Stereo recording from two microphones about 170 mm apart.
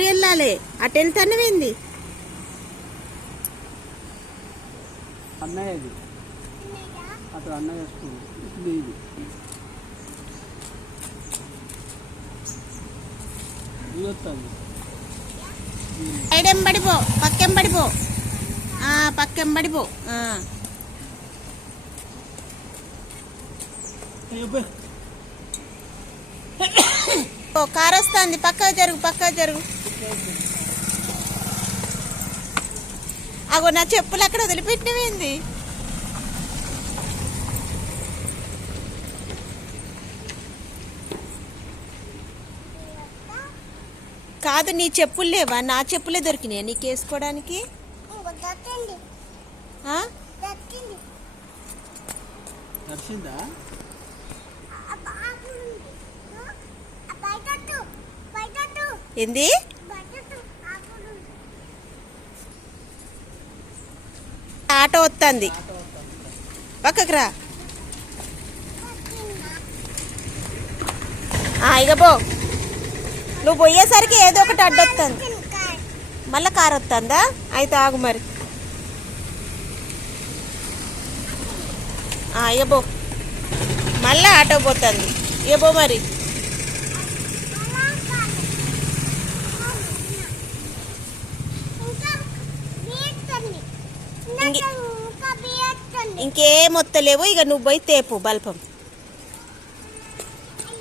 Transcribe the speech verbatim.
వెళ్ళాలి అటు వెళ్తానే ఏంది అన్నయ్య ఇది అటు అన్నయ్య వస్తుంది ఇది పడిపో పక్కెం పడిపో పక్కెం పడిపో కారు వస్తుంది పక్క జరుగు పక్క జరుగు అగో నా చెప్పులు అక్కడ వదిలిపెట్టినవేంది కాదు నీ చెప్పులు లేవా నా చెప్పులే దొరికినాయా నీకు వేసుకోవడానికి ఏంది ఆటో వస్తుంది పక్కకు రా ఇక పో నువ్వు పోయేసరికి ఏదో ఒకటి అడ్డొస్తుంది మళ్ళీ కారు వస్తుందా అయితే ఆగు మరి ఇక పో మళ్ళీ ఆటో పోతుంది ఇక పో మరి ఇంకేం వస్తలేవు ఇక నువ్వు పోయి తేపు బల్పం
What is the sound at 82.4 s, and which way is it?
A woman's voice, centre (ahead or behind).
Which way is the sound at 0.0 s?
10° right (ahead or behind).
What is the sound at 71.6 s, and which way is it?
A woman's voice, centre (ahead or behind).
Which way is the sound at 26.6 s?
30° right (ahead or behind).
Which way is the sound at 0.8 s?
10° left (ahead or behind).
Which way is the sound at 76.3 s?
Centre (ahead or behind).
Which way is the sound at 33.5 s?
Centre (ahead or behind).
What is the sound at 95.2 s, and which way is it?
Child singing, 5° right (ahead or behind).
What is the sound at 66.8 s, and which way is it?
A woman's voice, centre (ahead or behind).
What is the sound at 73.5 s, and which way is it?
Speech, 10° left (ahead or behind).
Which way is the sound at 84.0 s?
Centre (ahead or behind).